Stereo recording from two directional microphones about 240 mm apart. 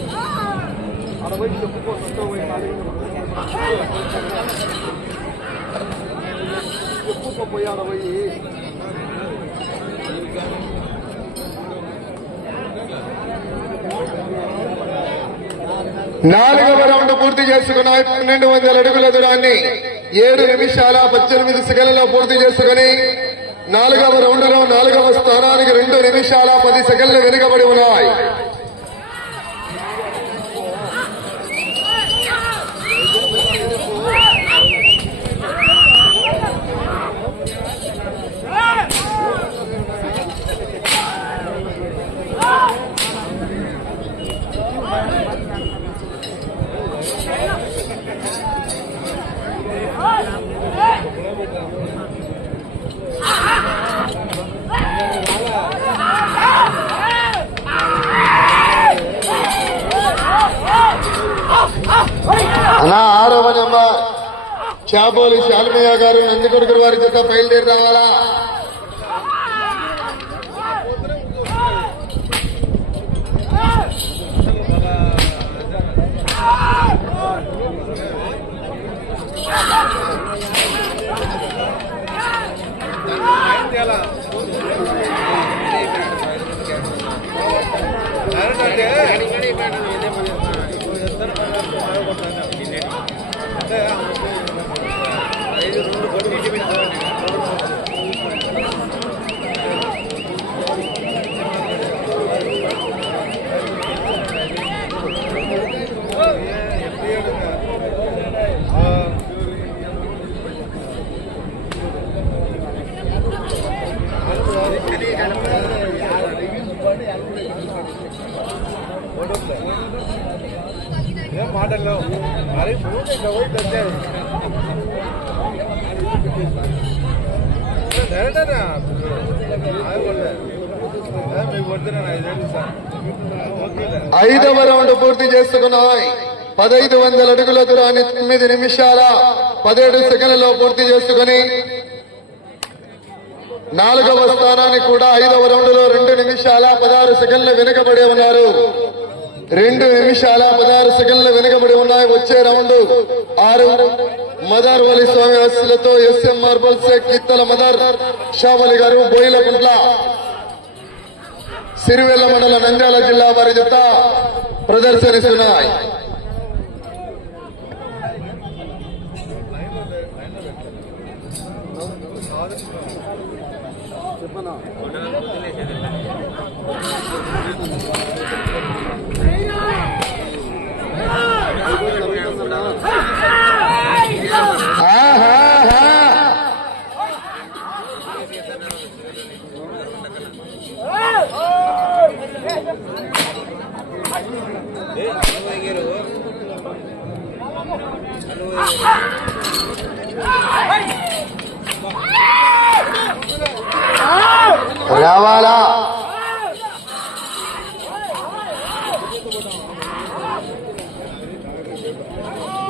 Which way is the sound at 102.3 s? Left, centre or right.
Centre.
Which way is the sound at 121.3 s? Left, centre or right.
Left.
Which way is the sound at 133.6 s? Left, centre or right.
Left.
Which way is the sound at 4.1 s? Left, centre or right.
Centre.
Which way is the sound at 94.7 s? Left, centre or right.
Centre.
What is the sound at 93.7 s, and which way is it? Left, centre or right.
Music, left.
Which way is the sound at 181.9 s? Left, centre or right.
Left.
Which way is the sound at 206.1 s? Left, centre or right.
Centre.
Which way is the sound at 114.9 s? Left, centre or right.
Left.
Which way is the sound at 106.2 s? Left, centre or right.
Left.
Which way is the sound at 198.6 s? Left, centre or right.
Centre.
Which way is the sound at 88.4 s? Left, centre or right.
Left.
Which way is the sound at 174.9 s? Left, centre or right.
Left.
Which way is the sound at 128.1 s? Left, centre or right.
Left.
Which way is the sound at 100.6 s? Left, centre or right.
Centre.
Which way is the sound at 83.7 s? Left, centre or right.
Left.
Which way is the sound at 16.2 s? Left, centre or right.
Right.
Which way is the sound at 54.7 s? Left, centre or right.
Centre.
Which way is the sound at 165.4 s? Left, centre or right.
Left.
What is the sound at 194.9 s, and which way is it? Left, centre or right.
Whip, left.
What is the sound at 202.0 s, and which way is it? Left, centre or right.
Screaming, right.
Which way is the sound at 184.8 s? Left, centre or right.
Left.